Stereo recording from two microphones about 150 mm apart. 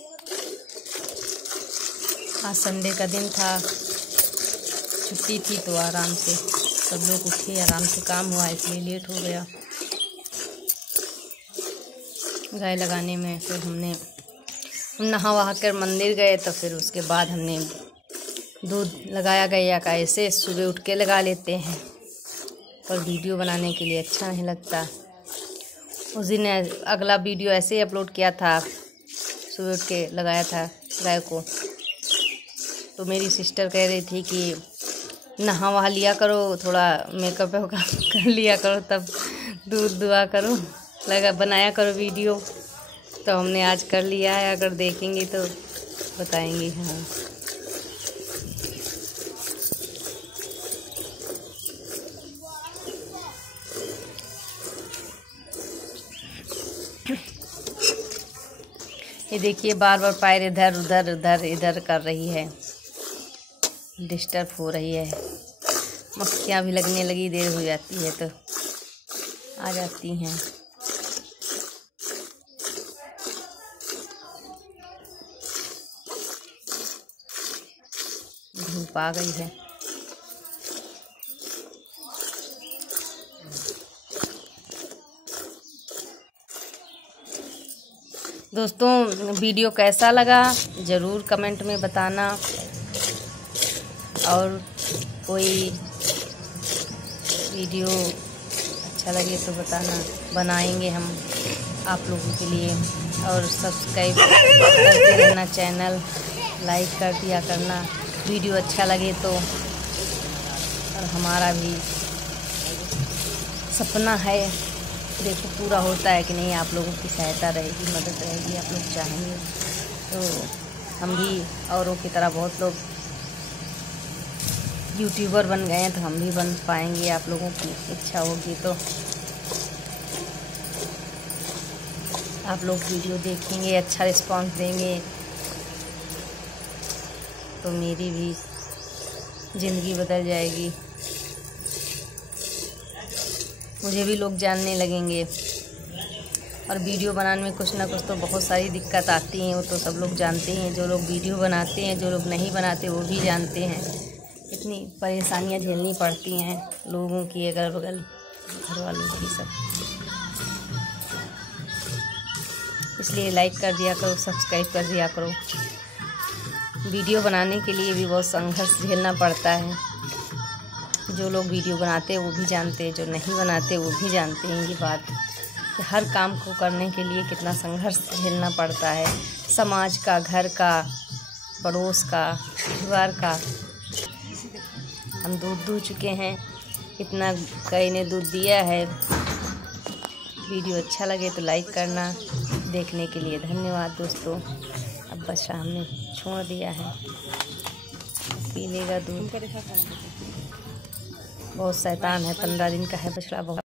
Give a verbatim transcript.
आज संडे का दिन था, छुट्टी थी तो आराम से सब लोग उठे, आराम से काम हुआ, इसलिए लेट हो गया गाय लगाने में। फिर हमने नहा वहा कर मंदिर गए, तो फिर उसके बाद हमने दूध लगाया गैया का। ऐसे सुबह उठ के लगा लेते हैं, पर वीडियो बनाने के लिए अच्छा नहीं लगता। उस दिन अगला वीडियो ऐसे ही अपलोड किया था, सुबह उठ के लगाया था गाय को। तो मेरी सिस्टर कह रही थी कि नहा वहा लिया करो, थोड़ा मेकअप कर लिया करो, तब दूध दुआ करो, लगा बनाया करो वीडियो। तो हमने आज कर लिया है, अगर देखेंगे तो बताएंगे। हाँ, ये देखिए बार बार पैर इधर उधर उधर इधर कर रही है, डिस्टर्ब हो रही है। मक्खियाँ भी लगने लगी, देर हो जाती है तो आ जाती हैं। धूप आ गई है। दोस्तों वीडियो कैसा लगा ज़रूर कमेंट में बताना, और कोई वीडियो अच्छा लगे तो बताना, बनाएंगे हम आप लोगों के लिए। और सब्सक्राइब करते रहना चैनल, लाइक कर दिया करना वीडियो अच्छा लगे तो। और हमारा भी सपना है, देखो पूरा होता है कि नहीं, आप लोगों की सहायता रहेगी, मदद रहेगी, आप लोग चाहेंगे तो हम भी औरों की तरह बहुत लोग यूट्यूबर बन गए हैं, तो हम भी बन पाएंगे, आप लोगों की इच्छा होगी तो। आप लोग वीडियो देखेंगे, अच्छा रिस्पांस देंगे तो मेरी भी ज़िंदगी बदल जाएगी, मुझे भी लोग जानने लगेंगे। और वीडियो बनाने में कुछ ना कुछ तो बहुत सारी दिक्कत आती हैं, वो तो सब लोग जानते हैं, जो लोग वीडियो बनाते हैं, जो लोग नहीं बनाते वो भी जानते हैं। इतनी परेशानियां झेलनी पड़ती हैं लोगों की, अगल बगल घर वालों की सब। इसलिए लाइक कर दिया करो, सब्सक्राइब कर दिया करो। वीडियो बनाने के लिए भी बहुत संघर्ष झेलना पड़ता है, जो लोग वीडियो बनाते हैं वो भी जानते हैं, जो नहीं बनाते वो भी जानते हैं ये बात, कि हर काम को करने के लिए कितना संघर्ष झेलना पड़ता है, समाज का, घर का, पड़ोस का, परिवार का। हम दूध दूह चुके हैं, इतना गाय ने दूध दिया है। वीडियो अच्छा लगे तो लाइक करना। देखने के लिए धन्यवाद दोस्तों। अब बस शाम ने छोड़ दिया है, पी लेगा दूध। बहुत शैतान है, पंद्रह दिन का है बछड़ा। बहुत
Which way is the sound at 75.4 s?
5° left (ahead or behind).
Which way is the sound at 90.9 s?
5° left (ahead or behind).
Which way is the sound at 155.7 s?
25° left (ahead or behind).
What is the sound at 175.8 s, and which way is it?
A woman's voice, 5° left (ahead or behind).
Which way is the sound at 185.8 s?
5° left (ahead or behind).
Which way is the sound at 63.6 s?
5° left (ahead or behind).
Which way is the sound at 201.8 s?
Centre (ahead or behind).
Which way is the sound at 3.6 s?
10° right (ahead or behind).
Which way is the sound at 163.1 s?
5° left (ahead or behind).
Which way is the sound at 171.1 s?
Centre (ahead or behind).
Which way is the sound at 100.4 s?
Centre (ahead or behind).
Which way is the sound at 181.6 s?
Centre (ahead or behind).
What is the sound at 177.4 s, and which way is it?
A woman's voice, 5° left (ahead or behind).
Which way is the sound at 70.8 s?
10° right (ahead or behind).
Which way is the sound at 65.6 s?
Centre (ahead or behind).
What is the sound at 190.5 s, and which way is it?
Speech, 5° left (ahead or behind).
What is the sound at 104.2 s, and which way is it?
Speech, 40° right (ahead or behind).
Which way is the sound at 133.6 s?
Centre (ahead or behind).